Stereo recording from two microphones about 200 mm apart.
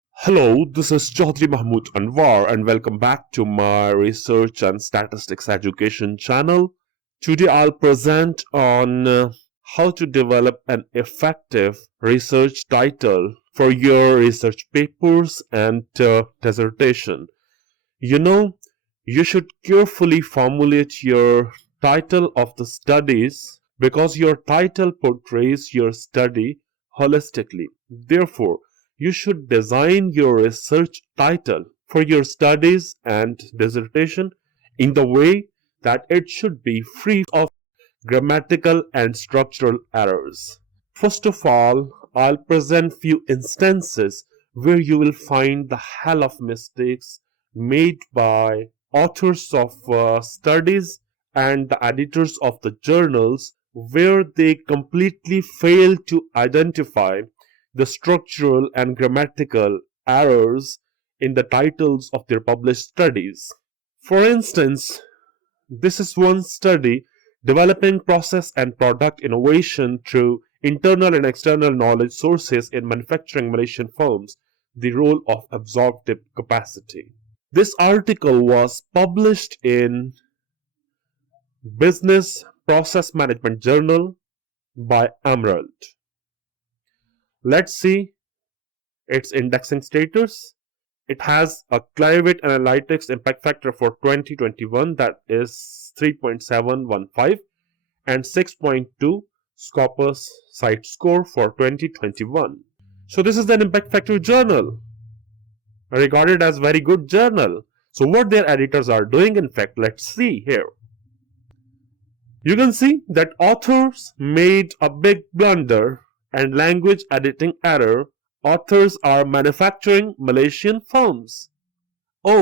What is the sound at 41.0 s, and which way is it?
Speech, 40° right (ahead or behind).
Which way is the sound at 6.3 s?
60° right (ahead or behind).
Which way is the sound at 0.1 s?
40° right (ahead or behind).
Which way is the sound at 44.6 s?
45° right (ahead or behind).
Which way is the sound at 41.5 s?
50° right (ahead or behind).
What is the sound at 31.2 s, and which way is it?
Speech, 55° right (ahead or behind).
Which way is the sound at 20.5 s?
50° right (ahead or behind).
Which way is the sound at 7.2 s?
45° right (ahead or behind).